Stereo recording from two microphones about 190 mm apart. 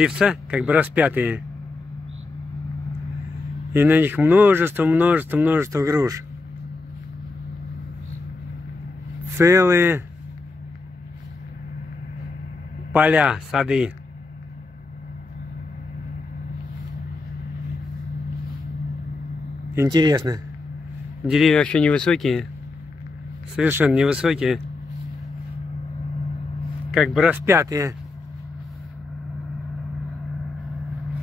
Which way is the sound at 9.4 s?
15° right (ahead or behind).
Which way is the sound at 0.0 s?
5° right (ahead or behind).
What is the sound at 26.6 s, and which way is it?
Speech, centre (ahead or behind).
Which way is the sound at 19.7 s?
15° right (ahead or behind).